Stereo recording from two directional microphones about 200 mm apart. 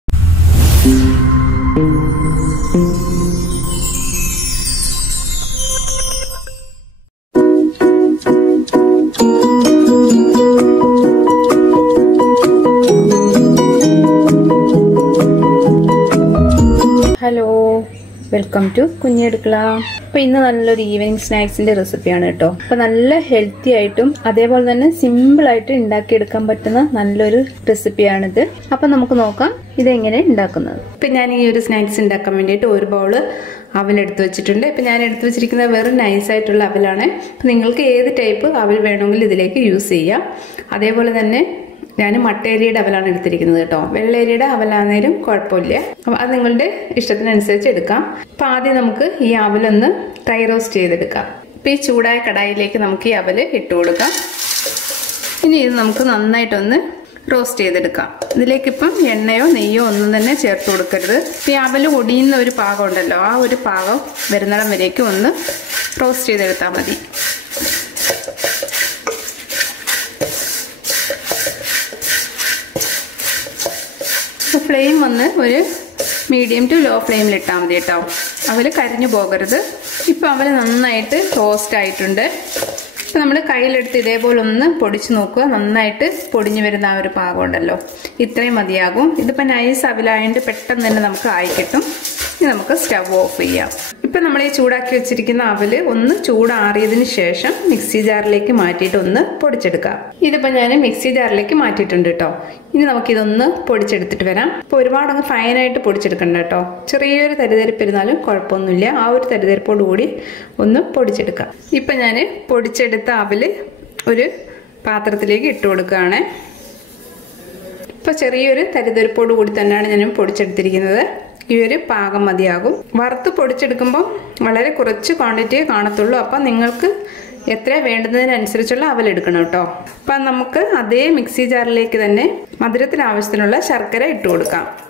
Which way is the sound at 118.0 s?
45° left (ahead or behind).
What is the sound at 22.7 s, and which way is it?
A woman's voice, 20° left (ahead or behind).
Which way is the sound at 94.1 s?
50° left (ahead or behind).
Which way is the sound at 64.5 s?
55° left (ahead or behind).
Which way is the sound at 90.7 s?
50° left (ahead or behind).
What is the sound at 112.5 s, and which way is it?
A woman's voice, 50° left (ahead or behind).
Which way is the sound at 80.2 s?
50° left (ahead or behind).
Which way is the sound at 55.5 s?
55° left (ahead or behind).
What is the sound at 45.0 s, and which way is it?
A woman's voice, 40° left (ahead or behind).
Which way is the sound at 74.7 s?
45° left (ahead or behind).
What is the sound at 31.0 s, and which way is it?
A woman's voice, 45° left (ahead or behind).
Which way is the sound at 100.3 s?
35° left (ahead or behind).